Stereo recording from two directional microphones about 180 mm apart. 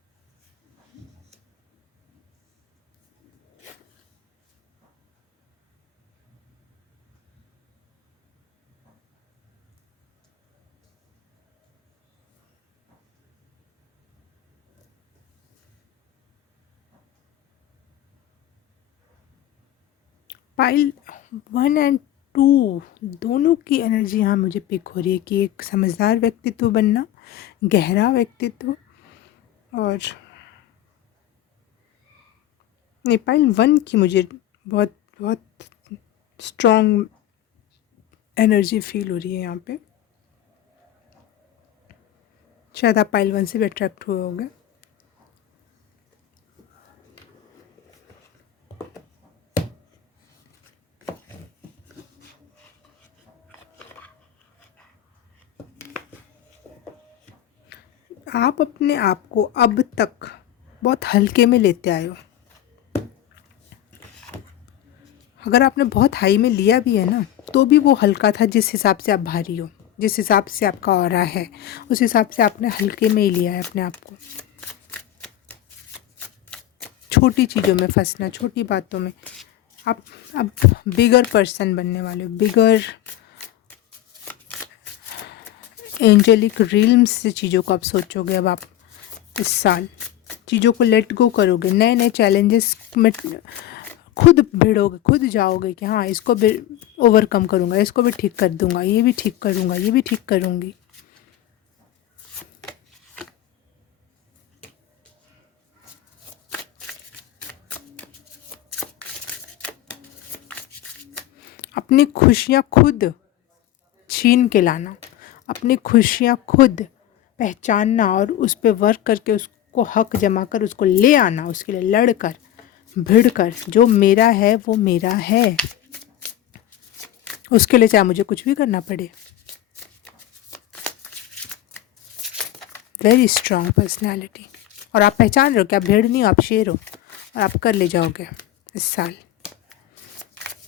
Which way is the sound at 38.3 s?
55° left (ahead or behind).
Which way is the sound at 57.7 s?
70° left (ahead or behind).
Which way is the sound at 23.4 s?
55° left (ahead or behind).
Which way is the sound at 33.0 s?
75° left (ahead or behind).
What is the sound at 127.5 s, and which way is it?
A woman's voice, 55° left (ahead or behind).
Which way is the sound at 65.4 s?
65° left (ahead or behind).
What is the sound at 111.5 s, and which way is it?
Speech, 65° left (ahead or behind).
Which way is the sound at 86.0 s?
75° left (ahead or behind).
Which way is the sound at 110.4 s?
5° left (ahead or behind).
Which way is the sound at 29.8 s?
75° left (ahead or behind).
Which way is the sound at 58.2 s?
65° left (ahead or behind).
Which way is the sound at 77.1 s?
60° left (ahead or behind).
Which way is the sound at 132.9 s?
55° left (ahead or behind).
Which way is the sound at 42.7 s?
60° left (ahead or behind).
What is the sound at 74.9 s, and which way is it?
Typewriter, 10° left (ahead or behind).